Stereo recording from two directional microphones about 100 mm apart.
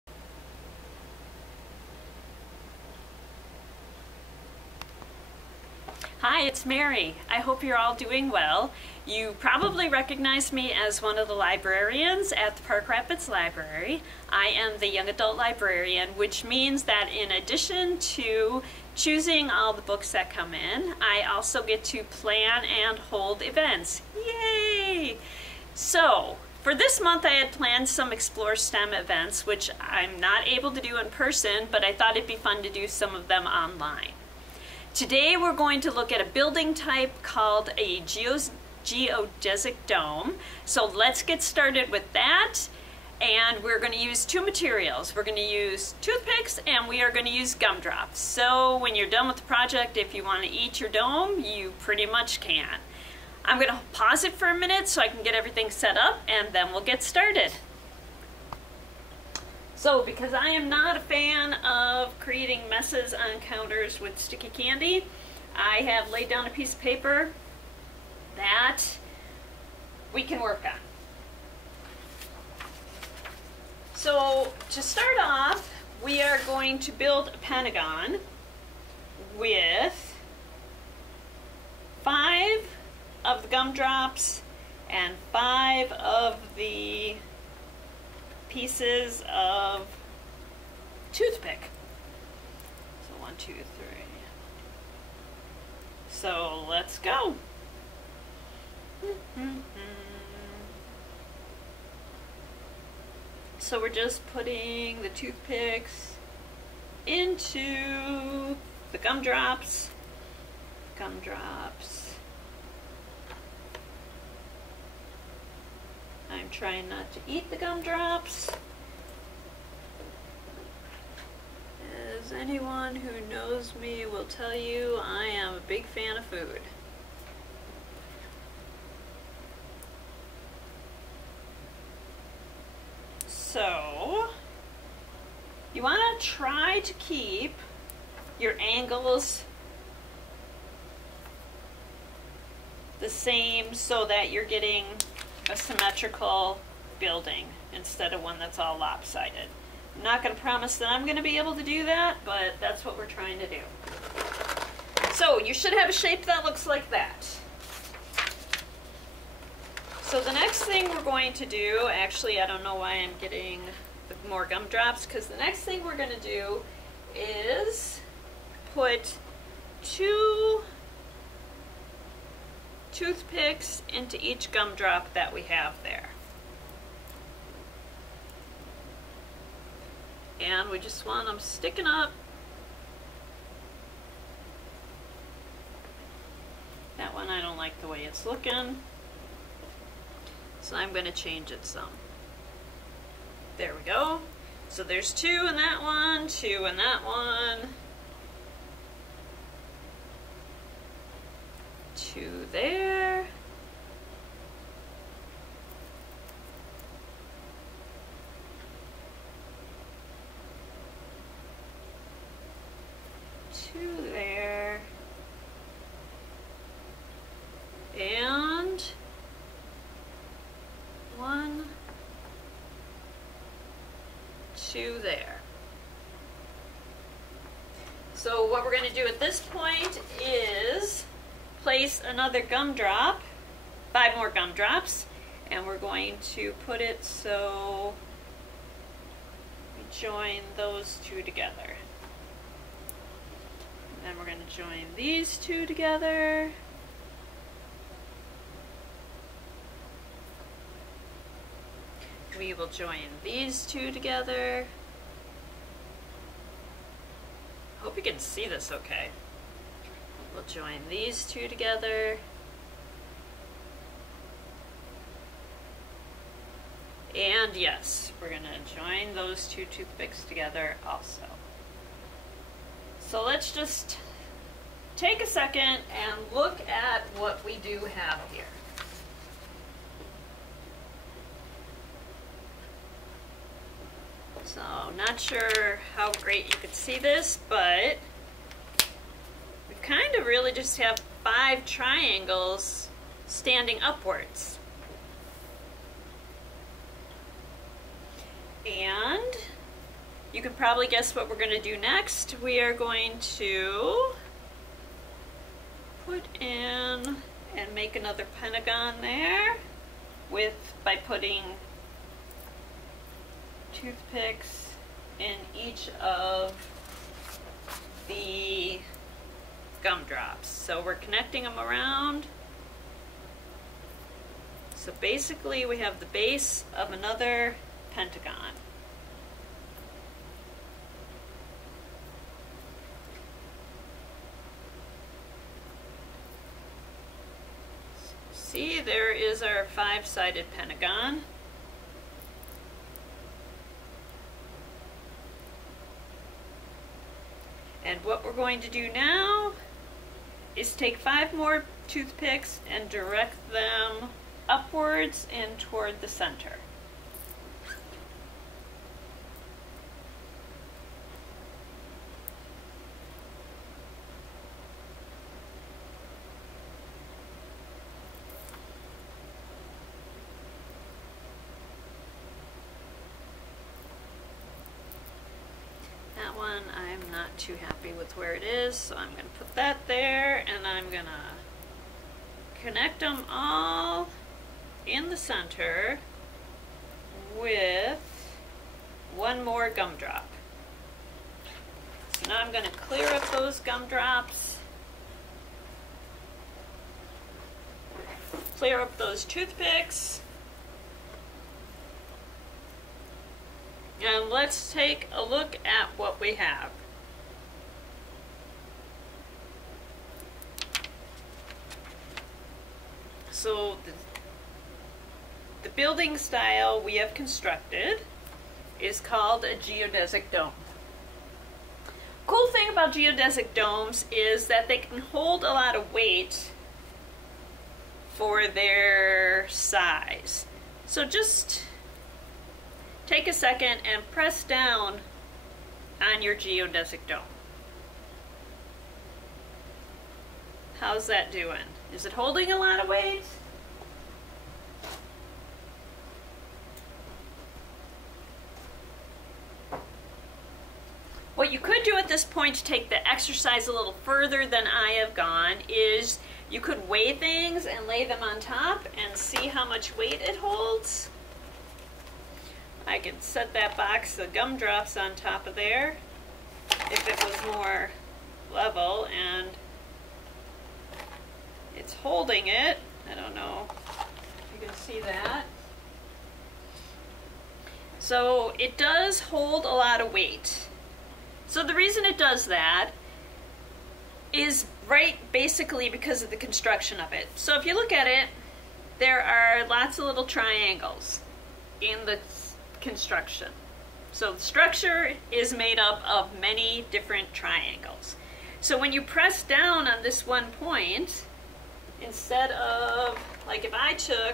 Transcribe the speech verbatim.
Hi, it's Mary. I hope you're all doing well. You probably recognize me as one of the librarians at the Park Rapids Library. I am the young adult librarian, which means that in addition to choosing all the books that come in, I also get to plan and hold events. Yay! So, for this month I had planned some Explore STEM events, which I'm not able to do in person, but I thought it'd be fun to do some of them online. Today we're going to look at a building type called a geodesic dome. So let's get started with that. And we're going to use two materials. We're going to use toothpicks and we are going to use gumdrops. So when you're done with the project, if you want to eat your dome, you pretty much can. I'm going to pause it for a minute so I can get everything set up and then we'll get started. So, because I am not a fan of creating messes on counters with sticky candy, I have laid down a piece of paper that we can work on. So, to start off, we are going to build a pentagon with five of the gumdrops and five of the pieces of toothpick. So one, two, three. So let's go. So we're just putting the toothpicks into the gumdrops. Gumdrops. I'm trying not to eat the gumdrops. As anyone who knows me will tell you, I am a big fan of food. So, you want to try to keep your angles the same so that you're getting a symmetrical building instead of one that's all lopsided. I'm not going to promise that I'm going to be able to do that, but that's what we're trying to do. So you should have a shape that looks like that. So the next thing we're going to do, actually I don't know why I'm getting more gumdrops, because the next thing we're going to do is put two toothpicks into each gumdrop that we have there. And we just want them sticking up. That one I don't like the way it's looking, so I'm going to change it some. There we go. So there's two in that one, two in that one, two there, two there, and one, two there. So what we're going to do at this point is place another gumdrop, five more gumdrops, and we're going to put it so we join those two together. And then we're going to join these two together. We will join these two together. I hope you can see this okay. We'll join these two together. And yes, we're going to join those two toothpicks together also. So let's just take a second and look at what we do have here. So, not sure how great you could see this, but we kind of really just have five triangles standing upwards. And you can probably guess what we're going to do next. We are going to put in and make another pentagon there with by putting toothpicks in each of the gumdrops. So we're connecting them around. So basically we have the base of another pentagon. See, there is our five-sided pentagon. And what we're going to do now is take five more toothpicks and direct them upwards and toward the center. One, I'm not too happy with where it is, so I'm going to put that there, and I'm going to connect them all in the center with one more gumdrop. So now I'm going to clear up those gumdrops, clear up those toothpicks, and let's take a look at what we have. So the, the building style we have constructed is called a geodesic dome. Cool thing about geodesic domes is that they can hold a lot of weight for their size. So just take a second and press down on your geodesic dome. How's that doing? Is it holding a lot of weight? What you could do at this point to take the exercise a little further than I have gone is you could weigh things and lay them on top and see how much weight it holds. I could set that box of gumdrops on top of there if it was more level, and it's holding it. I don't know if you can see that. So it does hold a lot of weight. So the reason it does that is right basically because of the construction of it. So if you look at it, there are lots of little triangles in the construction. So the structure is made up of many different triangles. So when you press down on this one point, instead of, like if I took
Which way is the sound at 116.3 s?
10° right (ahead or behind).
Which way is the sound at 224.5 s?
5° right (ahead or behind).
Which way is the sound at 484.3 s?
10° right (ahead or behind).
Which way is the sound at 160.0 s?
5° right (ahead or behind).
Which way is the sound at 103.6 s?
10° right (ahead or behind).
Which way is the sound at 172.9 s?
5° right (ahead or behind).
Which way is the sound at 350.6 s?
10° right (ahead or behind).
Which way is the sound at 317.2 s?
Centre (ahead or behind).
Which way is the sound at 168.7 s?
5° right (ahead or behind).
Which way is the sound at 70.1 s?
10° right (ahead or behind).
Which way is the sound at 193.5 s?
5° right (ahead or behind).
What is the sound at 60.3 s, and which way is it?
Female singing, 15° right (ahead or behind).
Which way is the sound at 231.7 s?
10° right (ahead or behind).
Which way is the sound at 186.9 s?
10° right (ahead or behind).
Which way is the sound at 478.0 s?
10° right (ahead or behind).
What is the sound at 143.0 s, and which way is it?
A woman's voice, 5° right (ahead or behind).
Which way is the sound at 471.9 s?
10° right (ahead or behind).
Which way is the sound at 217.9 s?
5° right (ahead or behind).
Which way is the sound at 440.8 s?
10° right (ahead or behind).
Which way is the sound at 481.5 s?
10° right (ahead or behind).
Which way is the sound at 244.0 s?
15° right (ahead or behind).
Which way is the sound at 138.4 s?
5° right (ahead or behind).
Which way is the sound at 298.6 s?
10° right (ahead or behind).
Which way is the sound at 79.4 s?
10° right (ahead or behind).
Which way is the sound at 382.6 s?
10° right (ahead or behind).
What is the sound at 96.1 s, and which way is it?
Speech, 10° right (ahead or behind).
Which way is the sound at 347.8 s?
10° right (ahead or behind).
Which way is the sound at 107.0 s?
10° right (ahead or behind).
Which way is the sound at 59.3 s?
35° right (ahead or behind).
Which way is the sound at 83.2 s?
5° right (ahead or behind).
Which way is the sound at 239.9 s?
10° right (ahead or behind).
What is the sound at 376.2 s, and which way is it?
A woman's voice, 5° right (ahead or behind).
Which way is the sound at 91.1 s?
5° right (ahead or behind).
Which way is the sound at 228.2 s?
Centre (ahead or behind).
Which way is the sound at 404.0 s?
5° right (ahead or behind).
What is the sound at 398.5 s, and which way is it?
A woman's voice, centre (ahead or behind).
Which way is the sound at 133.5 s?
10° right (ahead or behind).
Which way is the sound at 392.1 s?
5° right (ahead or behind).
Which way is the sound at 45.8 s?
Centre (ahead or behind).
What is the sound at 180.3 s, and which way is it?
A woman's voice, 10° right (ahead or behind).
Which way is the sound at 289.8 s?
5° right (ahead or behind).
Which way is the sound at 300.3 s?
10° right (ahead or behind).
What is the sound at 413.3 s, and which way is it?
Speech, 10° right (ahead or behind).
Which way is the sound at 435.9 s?
10° right (ahead or behind).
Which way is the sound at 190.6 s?
5° right (ahead or behind).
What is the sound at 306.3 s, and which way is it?
A woman's voice, 5° right (ahead or behind).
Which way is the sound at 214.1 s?
10° right (ahead or behind).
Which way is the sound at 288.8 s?
Centre (ahead or behind).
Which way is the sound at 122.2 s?
5° right (ahead or behind).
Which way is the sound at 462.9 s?
10° right (ahead or behind).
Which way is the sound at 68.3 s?
15° right (ahead or behind).